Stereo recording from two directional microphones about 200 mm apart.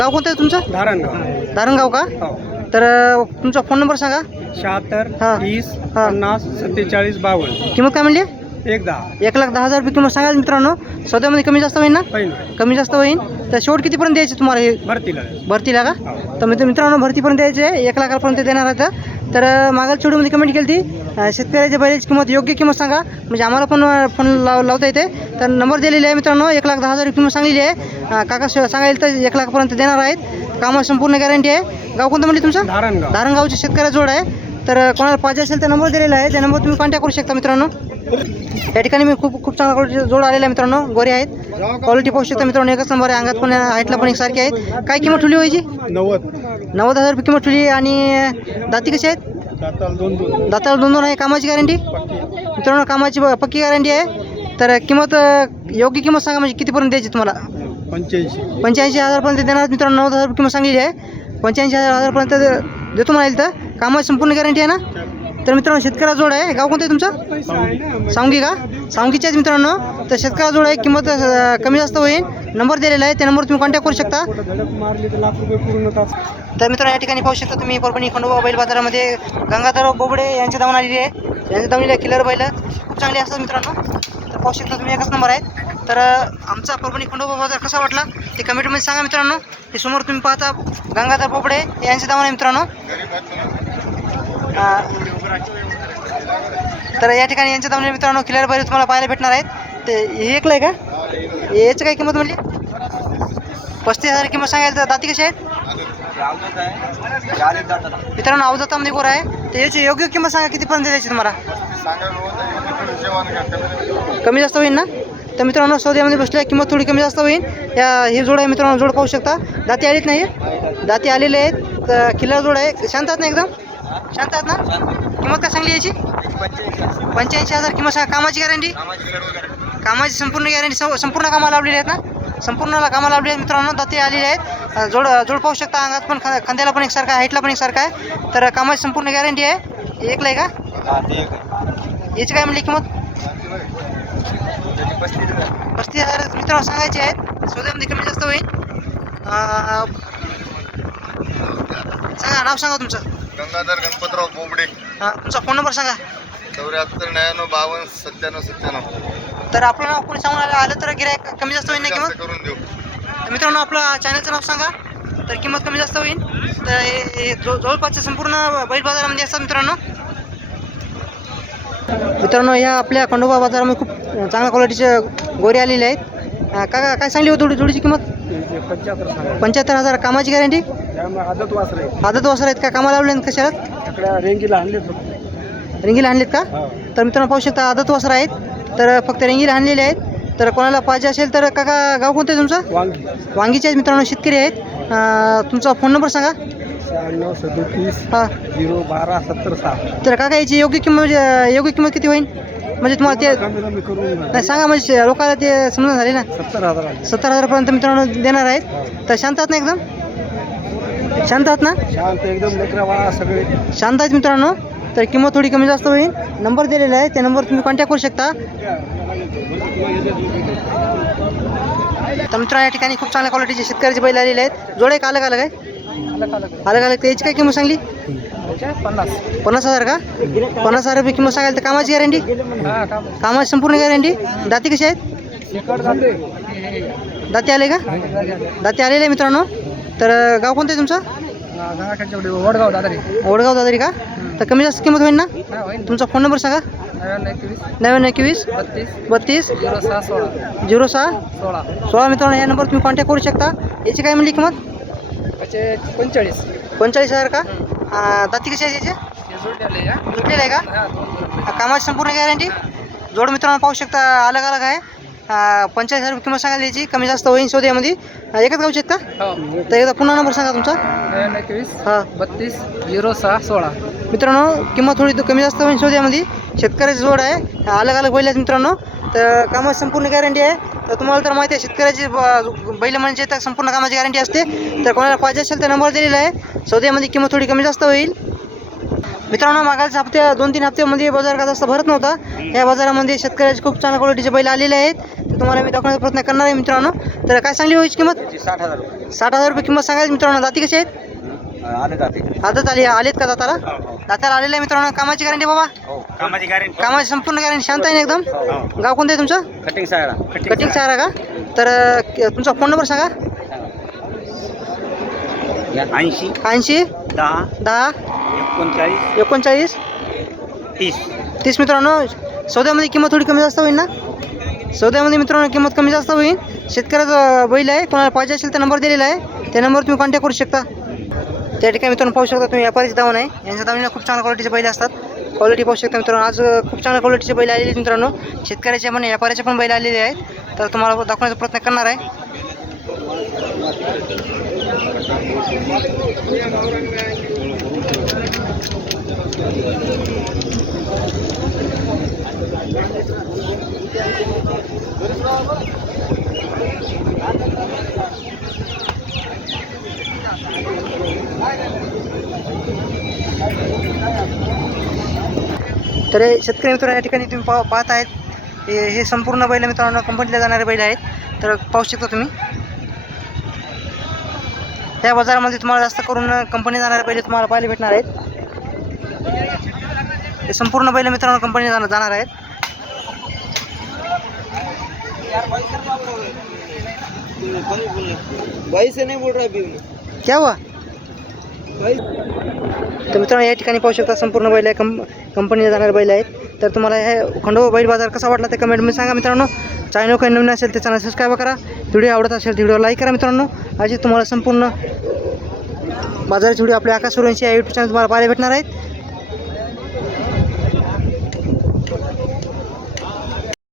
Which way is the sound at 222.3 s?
5° left (ahead or behind).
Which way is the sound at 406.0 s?
25° right (ahead or behind).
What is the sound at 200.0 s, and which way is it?
Speech, centre (ahead or behind).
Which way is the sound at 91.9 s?
Centre (ahead or behind).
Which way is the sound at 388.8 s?
50° right (ahead or behind).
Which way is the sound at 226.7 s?
Centre (ahead or behind).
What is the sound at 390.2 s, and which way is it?
Speech, 20° right (ahead or behind).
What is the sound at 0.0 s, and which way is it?
Speech, centre (ahead or behind).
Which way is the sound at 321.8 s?
Centre (ahead or behind).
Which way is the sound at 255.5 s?
40° left (ahead or behind).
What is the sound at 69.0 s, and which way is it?
Speech, centre (ahead or behind).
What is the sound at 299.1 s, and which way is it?
Speech, centre (ahead or behind).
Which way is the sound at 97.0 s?
Centre (ahead or behind).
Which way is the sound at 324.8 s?
Centre (ahead or behind).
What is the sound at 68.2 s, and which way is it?
Speech, 5° right (ahead or behind).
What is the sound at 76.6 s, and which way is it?
Speech, 5° left (ahead or behind).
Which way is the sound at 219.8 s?
55° right (ahead or behind).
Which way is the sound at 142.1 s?
5° right (ahead or behind).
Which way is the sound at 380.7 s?
15° right (ahead or behind).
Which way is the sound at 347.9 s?
50° right (ahead or behind).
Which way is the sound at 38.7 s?
5° left (ahead or behind).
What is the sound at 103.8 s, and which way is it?
Speech, centre (ahead or behind).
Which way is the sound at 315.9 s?
5° right (ahead or behind).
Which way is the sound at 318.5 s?
35° right (ahead or behind).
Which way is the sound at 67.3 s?
50° right (ahead or behind).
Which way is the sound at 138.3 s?
Centre (ahead or behind).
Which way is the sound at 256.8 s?
5° left (ahead or behind).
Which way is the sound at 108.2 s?
5° right (ahead or behind).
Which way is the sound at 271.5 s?
Centre (ahead or behind).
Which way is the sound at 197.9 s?
5° right (ahead or behind).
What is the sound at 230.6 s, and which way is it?
Speech, centre (ahead or behind).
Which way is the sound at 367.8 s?
15° right (ahead or behind).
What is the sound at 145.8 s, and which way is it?
Speech, 5° left (ahead or behind).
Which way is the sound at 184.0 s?
15° right (ahead or behind).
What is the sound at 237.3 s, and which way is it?
Speech, centre (ahead or behind).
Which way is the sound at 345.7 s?
50° right (ahead or behind).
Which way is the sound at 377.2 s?
10° left (ahead or behind).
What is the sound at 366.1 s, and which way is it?
Speech, 10° right (ahead or behind).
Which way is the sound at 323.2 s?
15° right (ahead or behind).